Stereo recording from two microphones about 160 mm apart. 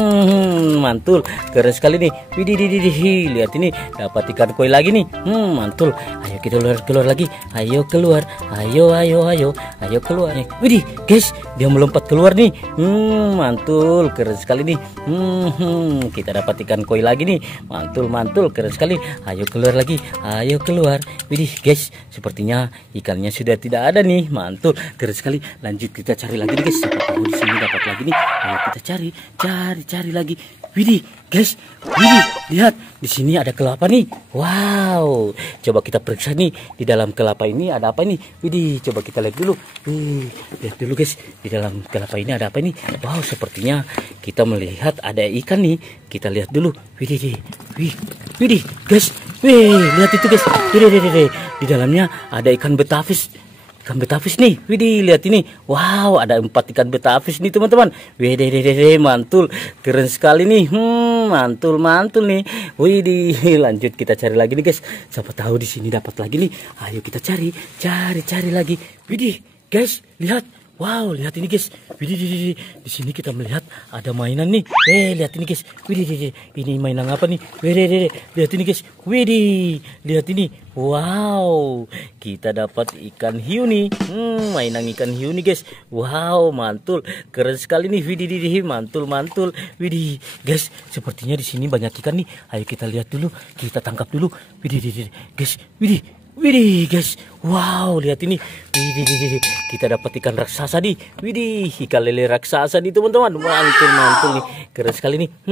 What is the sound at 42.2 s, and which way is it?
Speech, 5° left (ahead or behind).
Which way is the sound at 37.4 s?
20° right (ahead or behind).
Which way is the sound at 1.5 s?
Centre (ahead or behind).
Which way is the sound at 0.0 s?
10° right (ahead or behind).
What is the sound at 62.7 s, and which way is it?
Speech, 15° right (ahead or behind).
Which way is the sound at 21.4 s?
Centre (ahead or behind).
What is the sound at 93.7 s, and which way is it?
Speech, 20° right (ahead or behind).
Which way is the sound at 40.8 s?
10° left (ahead or behind).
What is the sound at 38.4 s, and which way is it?
Speech, 15° left (ahead or behind).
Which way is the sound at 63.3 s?
25° right (ahead or behind).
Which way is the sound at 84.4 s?
Centre (ahead or behind).